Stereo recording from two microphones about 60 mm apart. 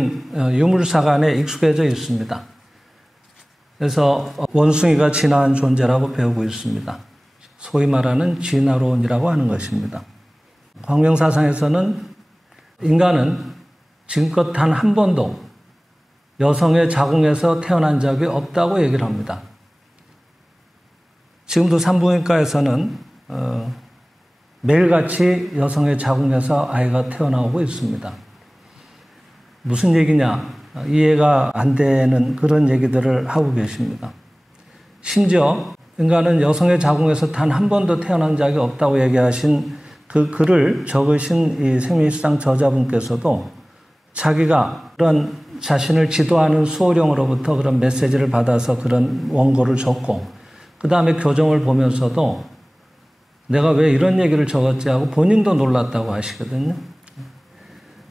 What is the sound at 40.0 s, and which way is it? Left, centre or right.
A man's voice, centre.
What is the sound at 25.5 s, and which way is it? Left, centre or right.
A man's voice, centre.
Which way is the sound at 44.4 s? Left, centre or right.
Centre.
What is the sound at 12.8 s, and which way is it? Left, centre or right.
Speech, centre.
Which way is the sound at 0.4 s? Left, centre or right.
Centre.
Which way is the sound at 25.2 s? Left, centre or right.
Centre.